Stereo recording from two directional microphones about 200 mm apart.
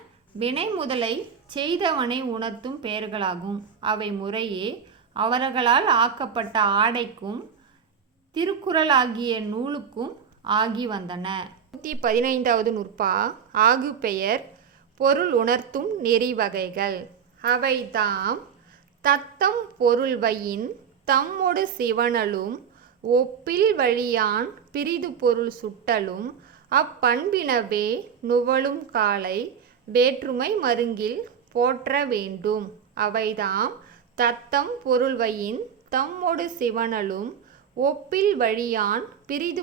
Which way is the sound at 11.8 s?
40° right (ahead or behind).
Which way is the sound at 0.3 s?
30° right (ahead or behind).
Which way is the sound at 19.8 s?
45° right (ahead or behind).